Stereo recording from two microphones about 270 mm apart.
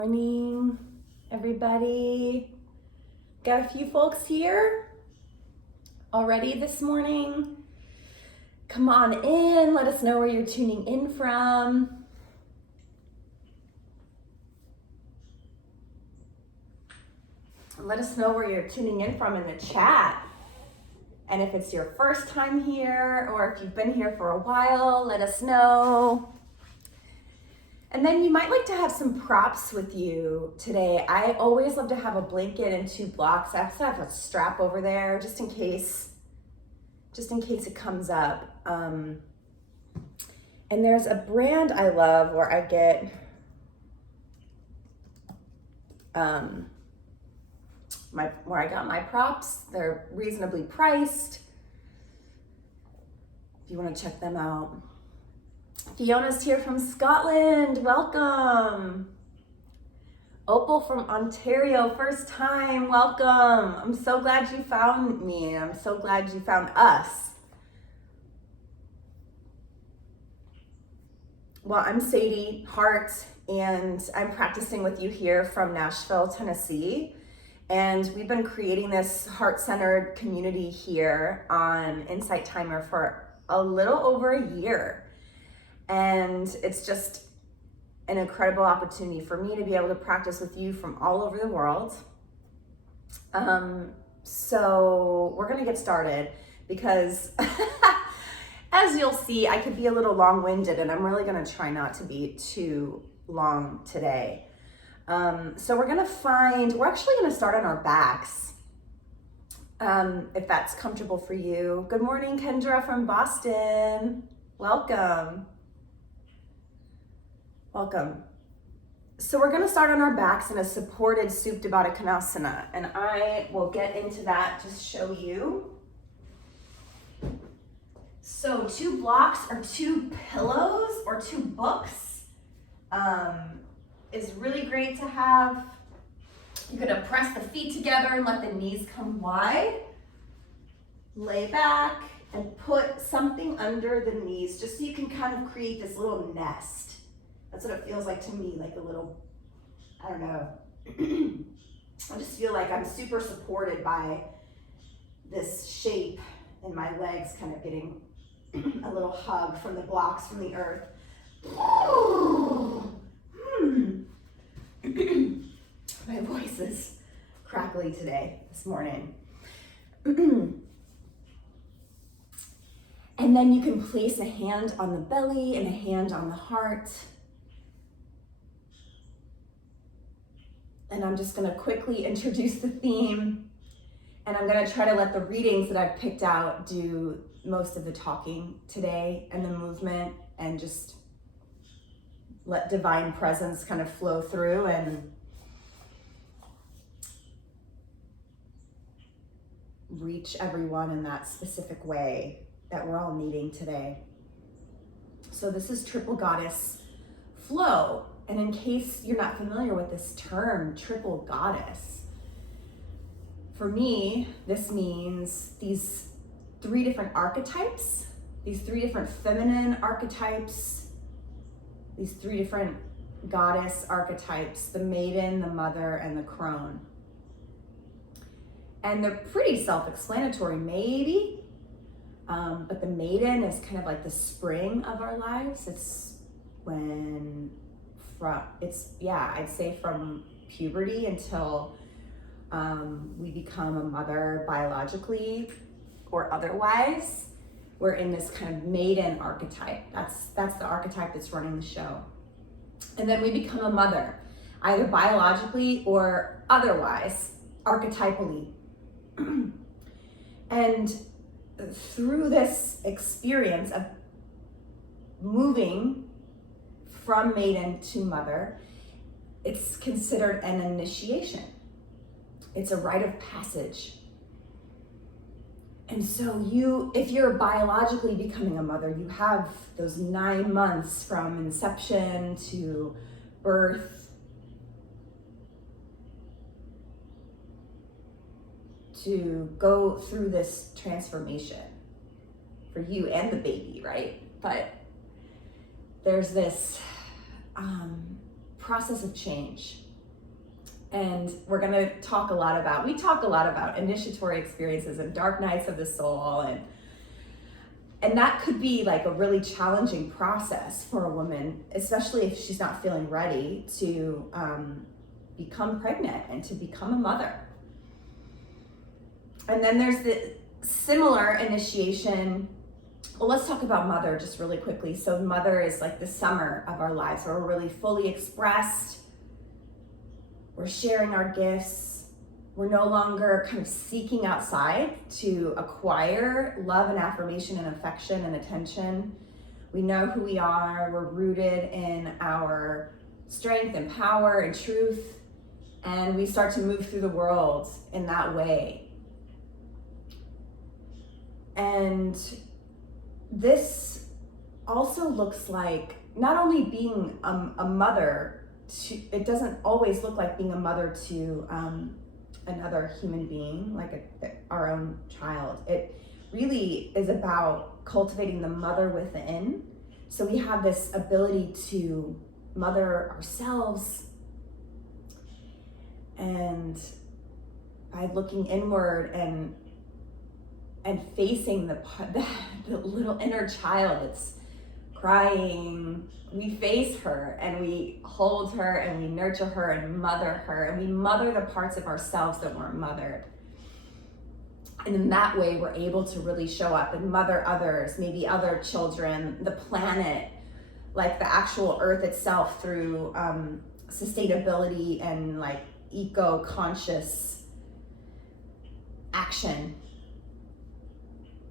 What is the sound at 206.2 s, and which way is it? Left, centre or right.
A woman's voice, centre.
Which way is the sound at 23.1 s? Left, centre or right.
Centre.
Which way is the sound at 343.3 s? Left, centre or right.
Centre.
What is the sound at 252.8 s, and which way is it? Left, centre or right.
Speech, centre.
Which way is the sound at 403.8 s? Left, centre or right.
Centre.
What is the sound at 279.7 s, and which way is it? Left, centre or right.
A woman's voice, centre.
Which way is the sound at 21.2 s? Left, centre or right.
Right.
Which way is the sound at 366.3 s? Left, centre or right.
Centre.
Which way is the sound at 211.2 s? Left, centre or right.
Centre.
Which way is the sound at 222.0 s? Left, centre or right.
Centre.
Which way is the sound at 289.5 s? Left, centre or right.
Centre.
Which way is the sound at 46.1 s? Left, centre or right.
Centre.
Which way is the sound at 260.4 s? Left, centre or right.
Centre.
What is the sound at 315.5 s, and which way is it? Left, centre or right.
A woman's voice, centre.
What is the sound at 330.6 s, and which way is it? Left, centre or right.
Speech, centre.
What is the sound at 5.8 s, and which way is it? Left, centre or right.
A woman's voice, centre.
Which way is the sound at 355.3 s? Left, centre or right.
Centre.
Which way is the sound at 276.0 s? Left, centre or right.
Centre.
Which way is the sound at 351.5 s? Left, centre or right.
Centre.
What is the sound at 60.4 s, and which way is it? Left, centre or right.
A woman's voice, centre.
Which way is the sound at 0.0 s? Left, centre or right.
Centre.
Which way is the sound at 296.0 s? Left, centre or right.
Centre.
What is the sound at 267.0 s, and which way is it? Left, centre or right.
Speech, centre.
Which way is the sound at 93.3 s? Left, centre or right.
Centre.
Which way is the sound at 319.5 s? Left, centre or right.
Centre.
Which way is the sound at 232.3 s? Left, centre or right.
Centre.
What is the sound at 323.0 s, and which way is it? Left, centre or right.
Speech, centre.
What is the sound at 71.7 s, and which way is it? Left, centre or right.
A woman's voice, centre.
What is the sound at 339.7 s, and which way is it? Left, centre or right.
Speech, centre.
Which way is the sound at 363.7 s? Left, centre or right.
Centre.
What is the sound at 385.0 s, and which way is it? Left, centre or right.
A woman's voice, centre.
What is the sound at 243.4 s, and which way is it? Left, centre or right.
A woman's voice, centre.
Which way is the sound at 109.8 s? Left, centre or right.
Centre.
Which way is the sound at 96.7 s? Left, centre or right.
Centre.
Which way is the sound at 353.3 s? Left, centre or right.
Centre.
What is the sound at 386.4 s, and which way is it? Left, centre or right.
A woman's voice, centre.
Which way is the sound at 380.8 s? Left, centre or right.
Centre.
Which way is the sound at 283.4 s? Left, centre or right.
Centre.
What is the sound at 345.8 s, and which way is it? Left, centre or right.
A woman's voice, centre.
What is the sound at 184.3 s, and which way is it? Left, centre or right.
A woman's voice, centre.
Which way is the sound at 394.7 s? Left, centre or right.
Centre.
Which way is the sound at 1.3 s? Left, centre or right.
Centre.